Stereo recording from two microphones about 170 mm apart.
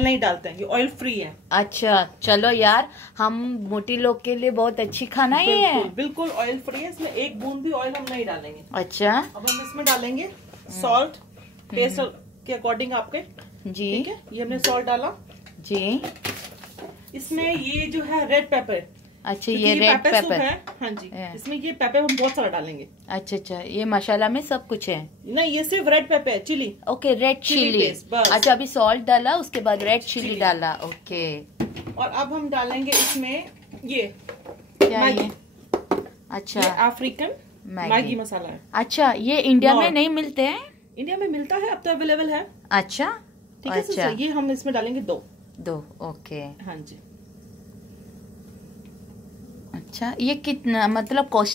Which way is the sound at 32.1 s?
35° right (ahead or behind).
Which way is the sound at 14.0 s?
30° right (ahead or behind).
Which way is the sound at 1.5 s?
15° left (ahead or behind).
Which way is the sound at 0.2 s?
20° right (ahead or behind).